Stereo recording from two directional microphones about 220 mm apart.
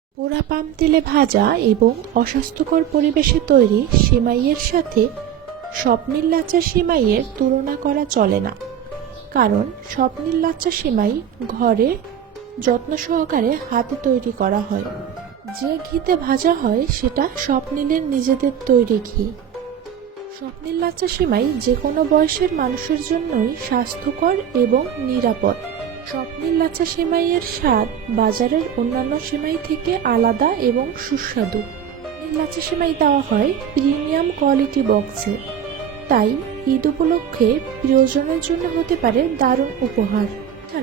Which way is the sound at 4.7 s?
35° right (ahead or behind).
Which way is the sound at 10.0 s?
40° right (ahead or behind).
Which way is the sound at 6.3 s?
45° right (ahead or behind).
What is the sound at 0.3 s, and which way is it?
A woman's voice, 45° right (ahead or behind).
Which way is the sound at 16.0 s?
40° right (ahead or behind).